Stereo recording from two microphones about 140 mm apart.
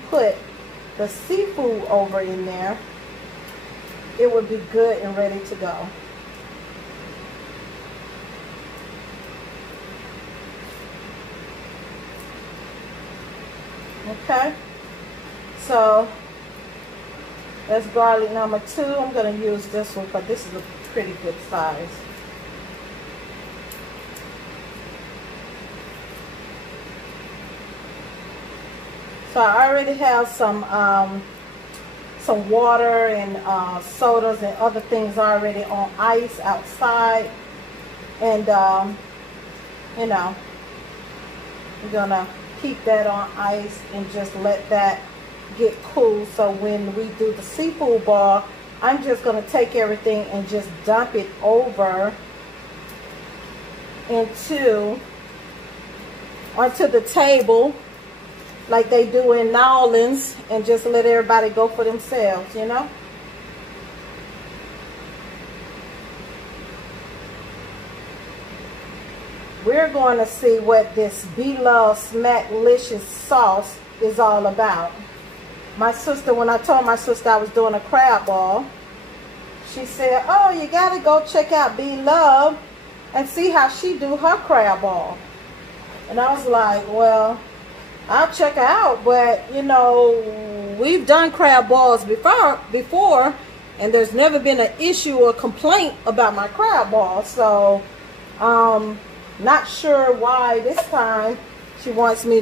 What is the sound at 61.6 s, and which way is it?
A woman's voice, 35° right (ahead or behind).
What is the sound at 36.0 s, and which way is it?
Speech, 30° right (ahead or behind).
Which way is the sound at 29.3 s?
30° right (ahead or behind).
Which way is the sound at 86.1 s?
30° right (ahead or behind).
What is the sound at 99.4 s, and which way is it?
A woman's voice, 30° right (ahead or behind).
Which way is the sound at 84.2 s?
30° right (ahead or behind).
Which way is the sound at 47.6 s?
30° right (ahead or behind).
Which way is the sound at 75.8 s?
25° right (ahead or behind).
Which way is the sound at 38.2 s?
25° right (ahead or behind).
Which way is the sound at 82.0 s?
30° right (ahead or behind).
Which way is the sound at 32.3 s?
30° right (ahead or behind).